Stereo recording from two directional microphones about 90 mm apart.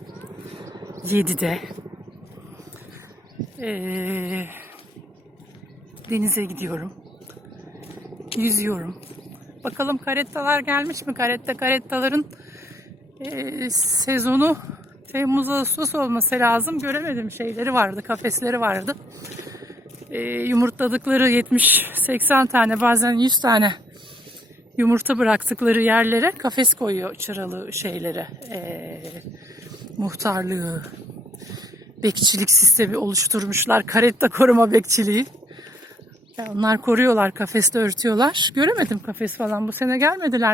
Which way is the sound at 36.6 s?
45° right (ahead or behind).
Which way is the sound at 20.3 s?
20° right (ahead or behind).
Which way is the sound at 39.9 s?
35° right (ahead or behind).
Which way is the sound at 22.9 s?
35° right (ahead or behind).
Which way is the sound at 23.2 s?
50° right (ahead or behind).